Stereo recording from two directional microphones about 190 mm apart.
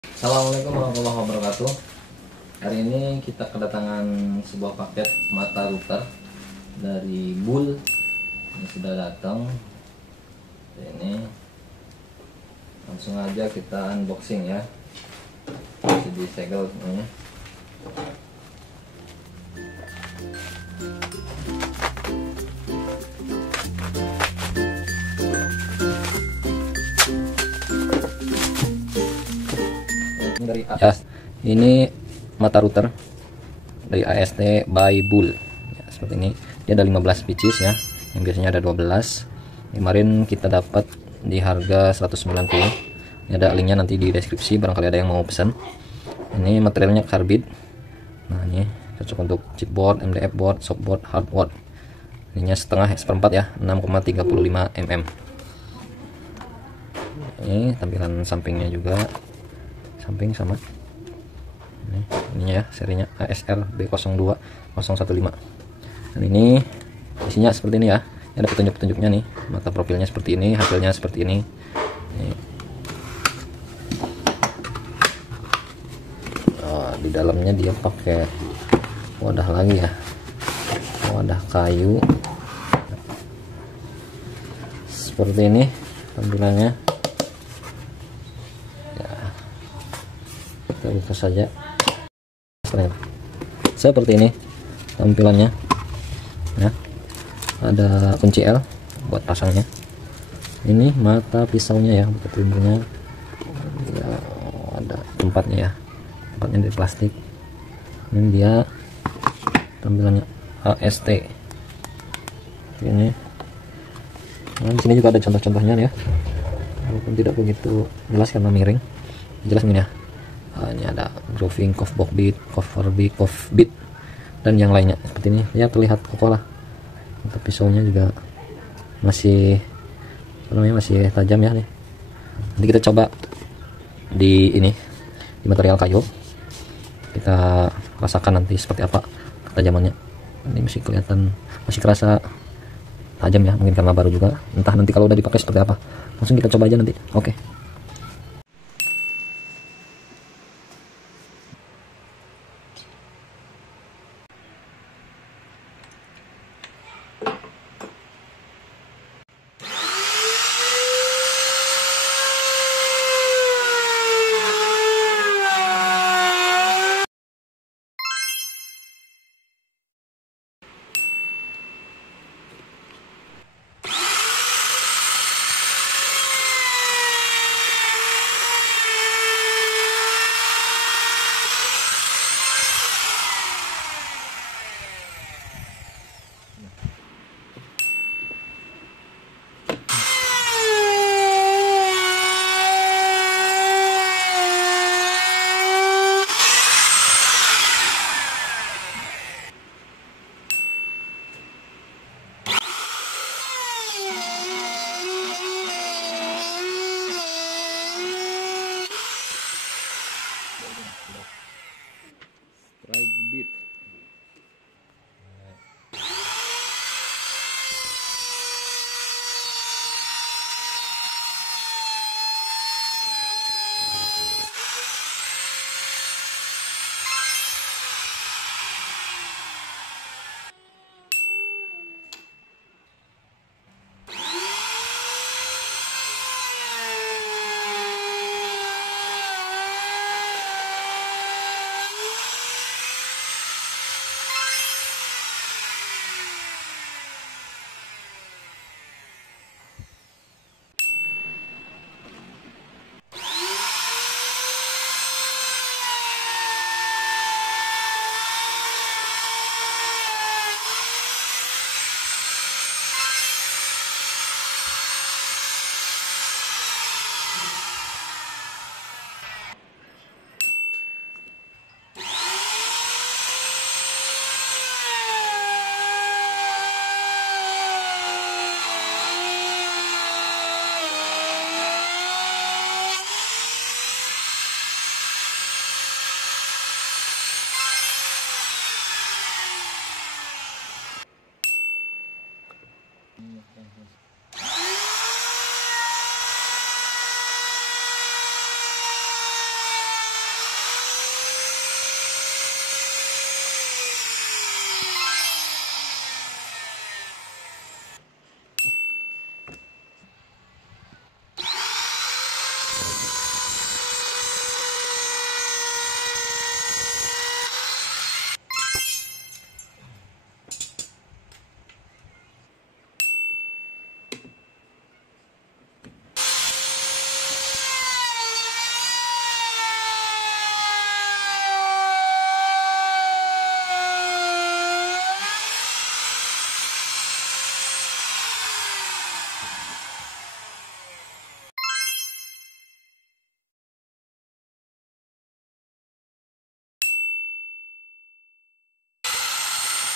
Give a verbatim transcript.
Assalamualaikum warahmatullahi wabarakatuh. Hari ini kita kedatangan sebuah paket mata router dari Bull. Ini sudah datang. Ini langsung aja kita unboxing ya. Masih disegel semuanya. Dari A S, ini mata router dari A S T by Bull ya, seperti ini. Dia ada lima belas pieces ya, yang biasanya ada dua belas. Kemarin kita dapat di harga seratus sembilan puluh. Ini ada linknya nanti di deskripsi, barangkali ada yang mau pesan. Ini materialnya karbid. Nah, ini cocok untuk chipboard, M D F board, softboard, hardboard. Ininya setengah seperempat ya, enam koma tiga lima milimeter. Ini tampilan sampingnya juga. Samping sama ini, ininya ya, serinya A S R B nol dua nol satu lima. Dan ini isinya seperti ini ya. Ini ada petunjuk-petunjuknya nih, mata profilnya seperti ini, hasilnya seperti ini. Nih. Oh, di dalamnya dia pakai wadah lagi ya, wadah kayu seperti ini tampilannya. Kita buka saja seperti ini tampilannya ya. Ada kunci L buat pasangnya. Ini mata pisaunya ya, buat timbulnya ya, ada tempatnya ya, tempatnya dari plastik. Ini dia tampilannya A S T ini. Nah, di sini juga ada contoh-contohnya ya, walaupun tidak begitu jelas karena miring. Jelas ini ya. Nah, ini ada grooving, cuff box bead, cover bead, cuff bead, dan yang lainnya seperti ini ya, terlihat kokoh lah. Untuk pisaunya juga masih apa namanya, masih tajam ya nih. Nanti kita coba di ini di material kayu, kita rasakan nanti seperti apa ketajamannya. Ini masih kelihatan, masih kerasa tajam ya, mungkin karena baru juga. Entah nanti kalau udah dipakai seperti apa. Langsung kita coba aja nanti. Oke. Beat.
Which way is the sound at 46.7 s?
Centre (ahead or behind).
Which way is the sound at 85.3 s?
20° left (ahead or behind).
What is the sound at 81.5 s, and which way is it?
Speech, 20° left (ahead or behind).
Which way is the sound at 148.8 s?
10° left (ahead or behind).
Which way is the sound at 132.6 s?
Centre (ahead or behind).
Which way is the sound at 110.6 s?
10° left (ahead or behind).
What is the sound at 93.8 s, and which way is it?
Speech, 30° left (ahead or behind).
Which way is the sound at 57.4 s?
5° left (ahead or behind).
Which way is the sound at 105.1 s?
10° left (ahead or behind).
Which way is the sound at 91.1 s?
25° left (ahead or behind).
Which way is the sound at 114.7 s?
10° left (ahead or behind).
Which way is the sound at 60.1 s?
5° left (ahead or behind).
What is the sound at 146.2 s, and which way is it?
Speech, 10° left (ahead or behind).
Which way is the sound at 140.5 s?
Centre (ahead or behind).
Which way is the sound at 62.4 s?
5° left (ahead or behind).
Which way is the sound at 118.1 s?
10° left (ahead or behind).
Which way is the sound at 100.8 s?
20° left (ahead or behind).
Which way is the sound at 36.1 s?
5° left (ahead or behind).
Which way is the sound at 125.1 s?
20° left (ahead or behind).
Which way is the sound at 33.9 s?
5° left (ahead or behind).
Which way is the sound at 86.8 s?
Centre (ahead or behind).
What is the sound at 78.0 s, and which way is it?
Speech, 20° left (ahead or behind).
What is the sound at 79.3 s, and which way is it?
Speech, 20° left (ahead or behind).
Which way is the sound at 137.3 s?
Centre (ahead or behind).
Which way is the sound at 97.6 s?
20° left (ahead or behind).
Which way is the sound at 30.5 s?
5° left (ahead or behind).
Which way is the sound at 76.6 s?
15° left (ahead or behind).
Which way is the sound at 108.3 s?
20° left (ahead or behind).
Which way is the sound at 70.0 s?
Centre (ahead or behind).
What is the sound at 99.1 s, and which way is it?
Speech, 5° left (ahead or behind).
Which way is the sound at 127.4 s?
20° left (ahead or behind).